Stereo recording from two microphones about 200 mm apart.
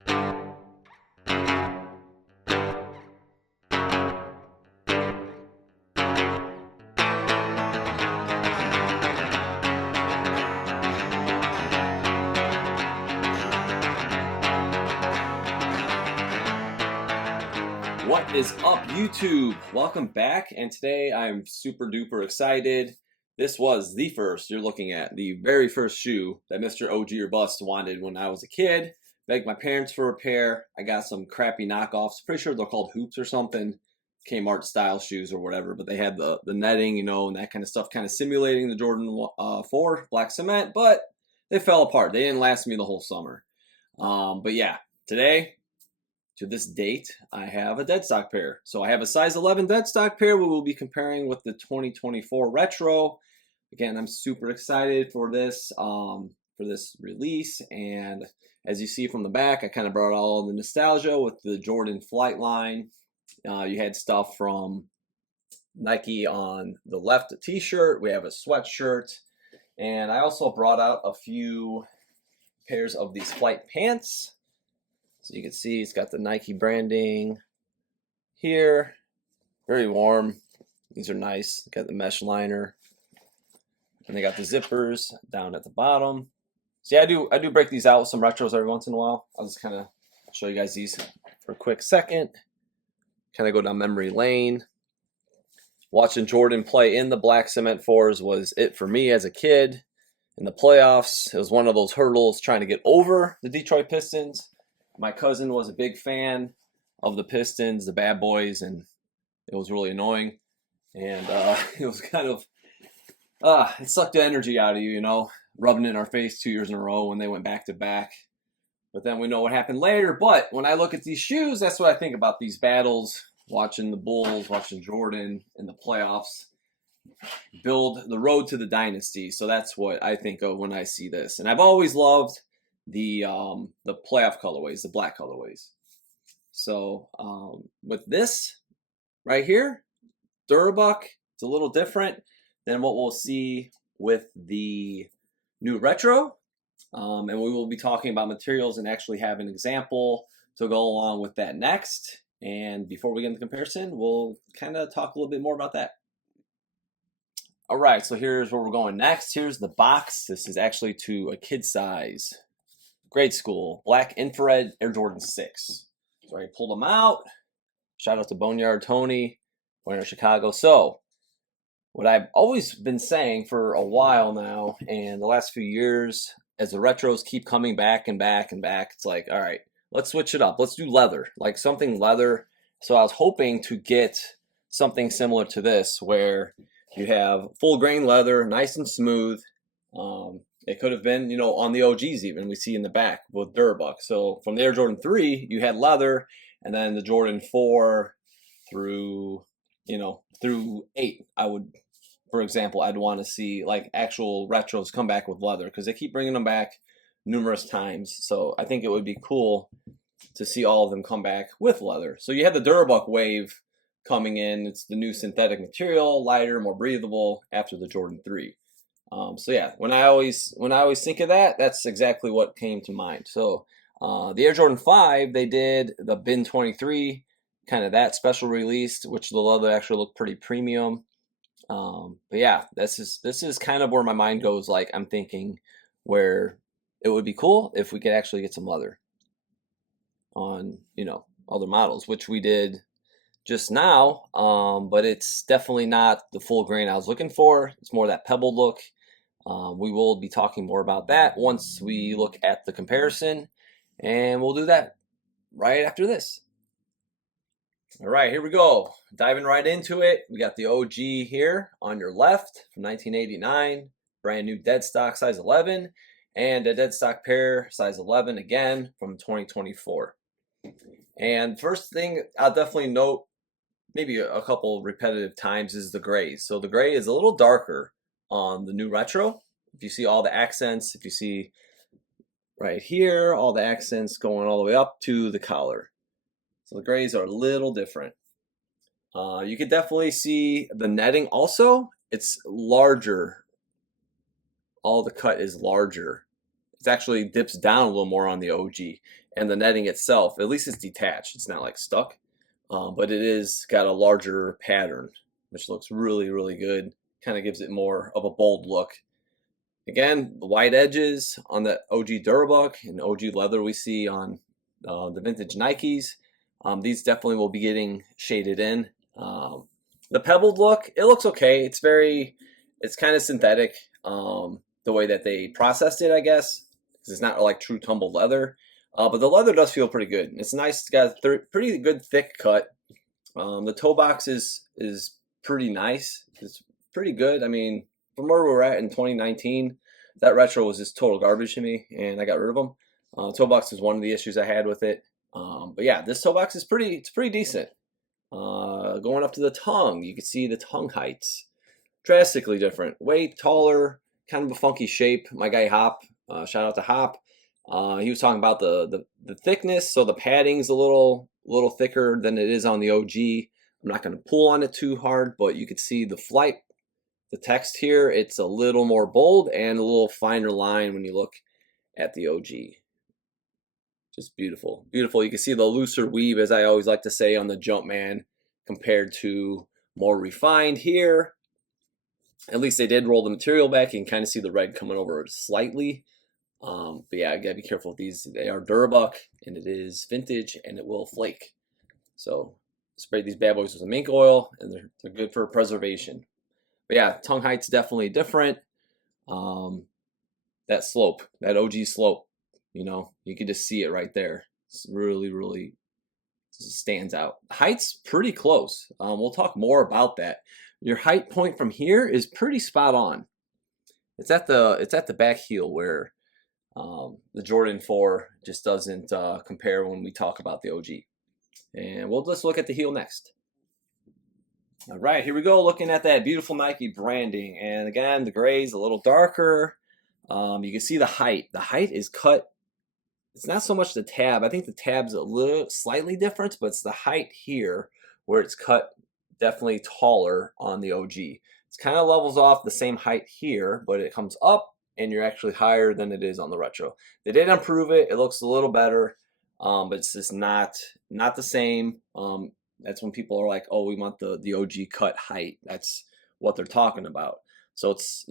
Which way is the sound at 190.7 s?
45° right (ahead or behind).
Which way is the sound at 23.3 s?
45° right (ahead or behind).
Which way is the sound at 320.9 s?
45° right (ahead or behind).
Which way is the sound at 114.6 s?
50° right (ahead or behind).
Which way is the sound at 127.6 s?
50° right (ahead or behind).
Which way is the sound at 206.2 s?
40° right (ahead or behind).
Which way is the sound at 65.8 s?
55° right (ahead or behind).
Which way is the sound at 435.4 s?
45° right (ahead or behind).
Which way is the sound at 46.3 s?
50° right (ahead or behind).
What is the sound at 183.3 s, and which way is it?
Speech, 50° right (ahead or behind).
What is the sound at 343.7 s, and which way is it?
Speech, 50° right (ahead or behind).